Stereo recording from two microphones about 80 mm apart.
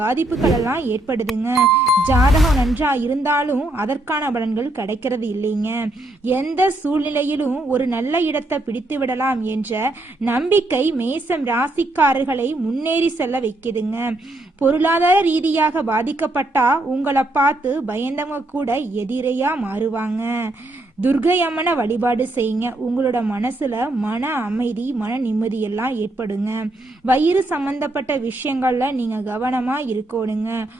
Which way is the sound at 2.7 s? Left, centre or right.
Right.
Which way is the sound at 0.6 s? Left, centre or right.
Right.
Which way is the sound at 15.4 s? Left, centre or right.
Right.